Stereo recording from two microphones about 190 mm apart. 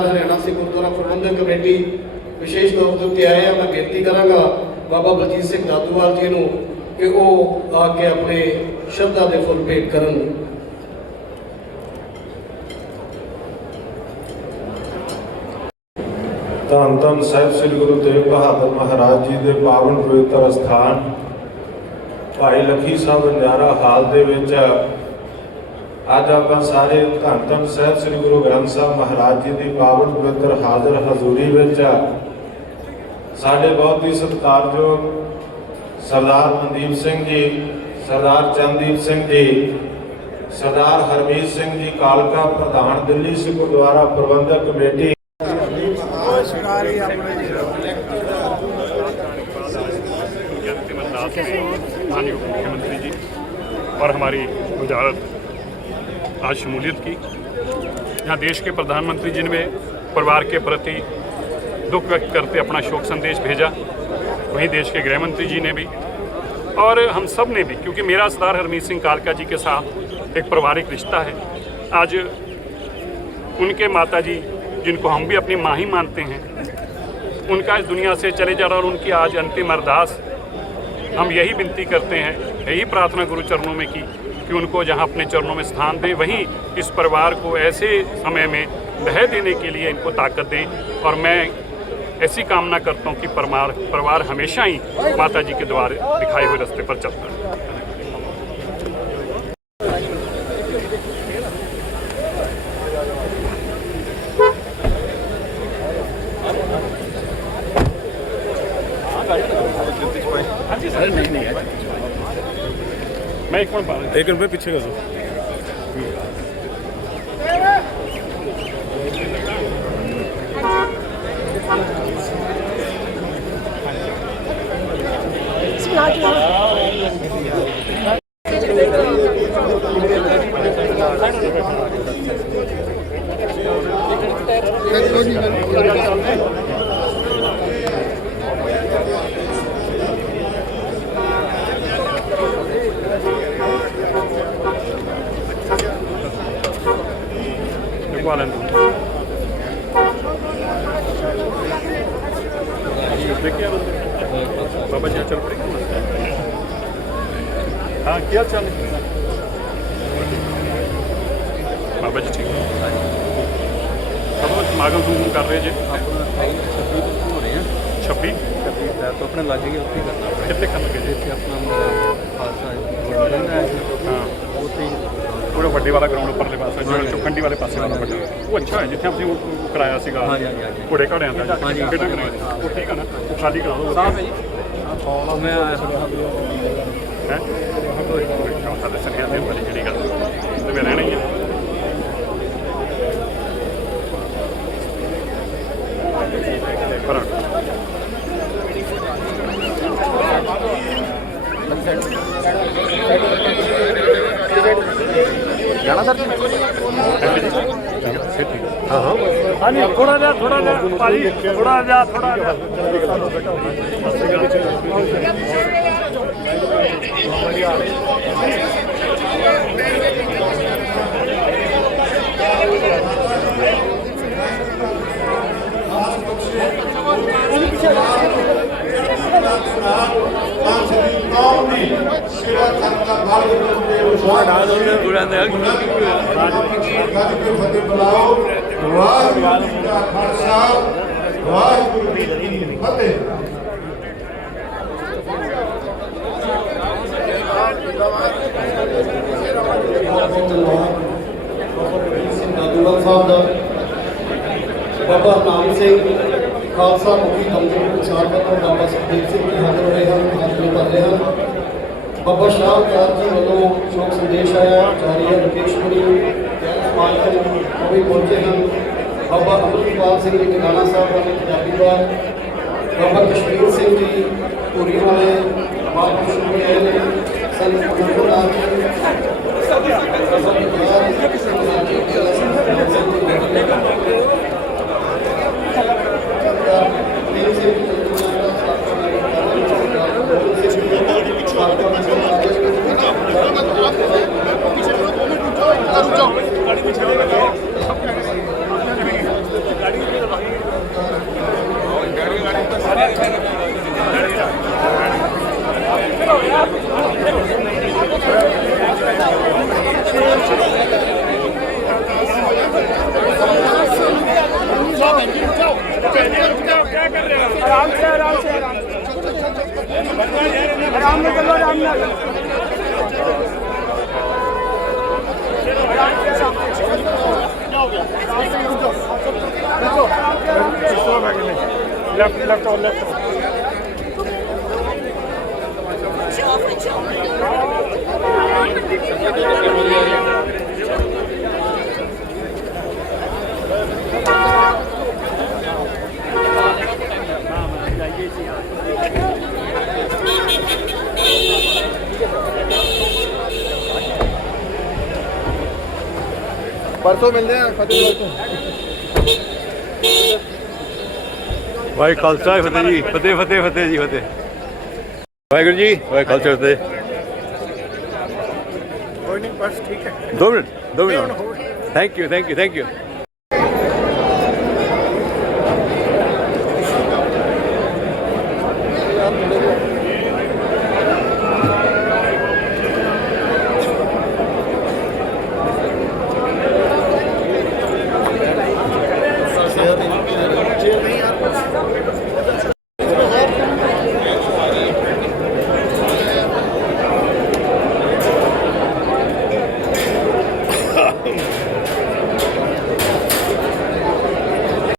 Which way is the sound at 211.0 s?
Centre (ahead or behind).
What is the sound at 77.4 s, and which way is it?
Speech, 5° right (ahead or behind).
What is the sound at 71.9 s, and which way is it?
Speech, centre (ahead or behind).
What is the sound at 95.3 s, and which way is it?
Speech, 5° right (ahead or behind).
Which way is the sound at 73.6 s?
5° right (ahead or behind).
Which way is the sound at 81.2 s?
Centre (ahead or behind).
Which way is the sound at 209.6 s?
15° left (ahead or behind).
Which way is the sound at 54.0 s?
5° right (ahead or behind).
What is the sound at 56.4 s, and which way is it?
Speech, centre (ahead or behind).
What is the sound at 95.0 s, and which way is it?
Speech, 20° right (ahead or behind).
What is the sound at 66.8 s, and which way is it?
Speech, 5° right (ahead or behind).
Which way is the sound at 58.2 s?
Centre (ahead or behind).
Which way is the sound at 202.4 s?
65° left (ahead or behind).